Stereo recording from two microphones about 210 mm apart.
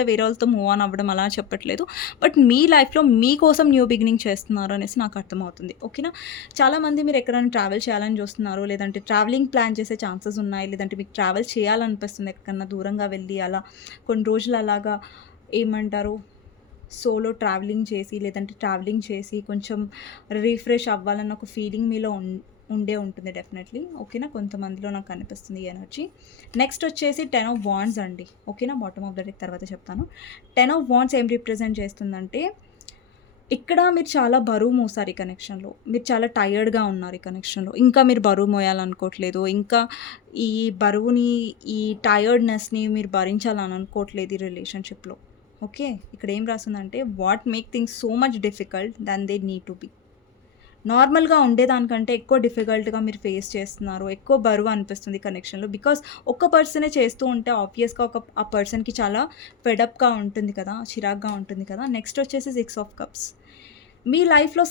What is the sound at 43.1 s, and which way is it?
A woman's voice, 55° left (ahead or behind).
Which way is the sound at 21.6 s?
55° left (ahead or behind).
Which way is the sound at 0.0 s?
55° left (ahead or behind).